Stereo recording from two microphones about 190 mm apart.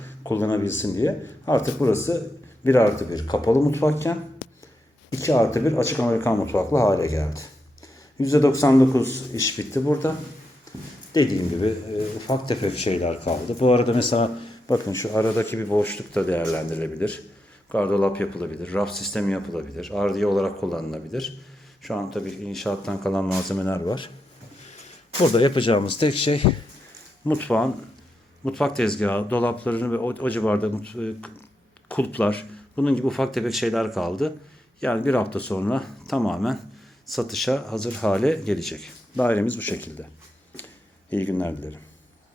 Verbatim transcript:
kullanabilsin diye. Artık burası bir artı bir kapalı mutfakken iki artı bir açık Amerikan mutfaklı hale geldi. yüzde doksan dokuz iş bitti burada. Dediğim gibi e, ufak tefek şeyler kaldı. Bu arada mesela bakın şu aradaki bir boşluk da değerlendirilebilir. Gardırop yapılabilir, raf sistemi yapılabilir, ardiye olarak kullanılabilir. Şu an tabii inşaattan kalan malzemeler var. Burada yapacağımız tek şey mutfağın mutfak tezgahı, dolaplarını ve o, o civarda kulplar, bunun gibi ufak tefek şeyler kaldı. Yani bir hafta sonra tamamen satışa hazır hale gelecek. Dairemiz bu şekilde. İyi günler dilerim.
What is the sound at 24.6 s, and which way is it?
Speech, 35° left (ahead or behind).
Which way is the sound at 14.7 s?
15° left (ahead or behind).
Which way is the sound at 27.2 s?
10° left (ahead or behind).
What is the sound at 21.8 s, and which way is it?
Speech, centre (ahead or behind).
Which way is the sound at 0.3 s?
15° left (ahead or behind).